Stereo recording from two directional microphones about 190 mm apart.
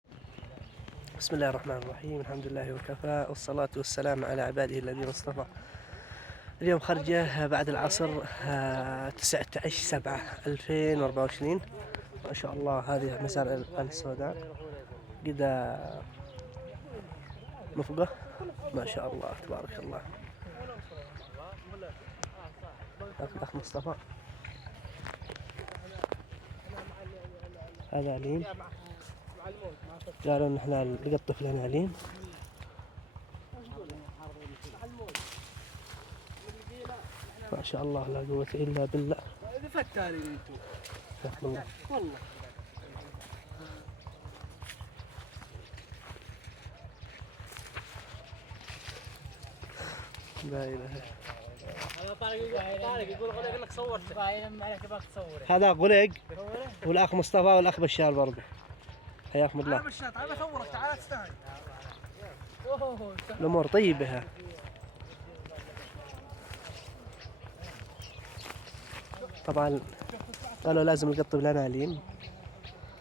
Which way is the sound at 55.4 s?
35° left (ahead or behind).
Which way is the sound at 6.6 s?
5° left (ahead or behind).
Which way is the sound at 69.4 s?
10° left (ahead or behind).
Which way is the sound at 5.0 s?
15° left (ahead or behind).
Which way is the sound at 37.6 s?
35° left (ahead or behind).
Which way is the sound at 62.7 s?
25° left (ahead or behind).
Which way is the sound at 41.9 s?
65° right (ahead or behind).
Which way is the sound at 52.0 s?
35° left (ahead or behind).